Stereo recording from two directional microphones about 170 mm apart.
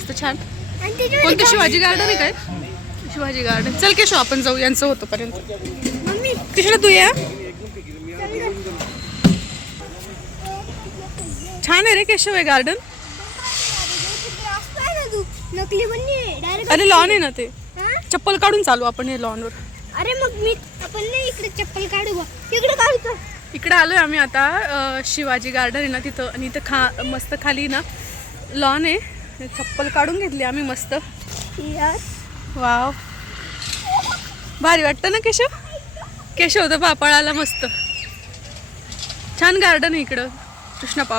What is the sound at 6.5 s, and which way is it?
Speech, 10° right (ahead or behind).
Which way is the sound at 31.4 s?
45° left (ahead or behind).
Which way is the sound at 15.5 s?
80° right.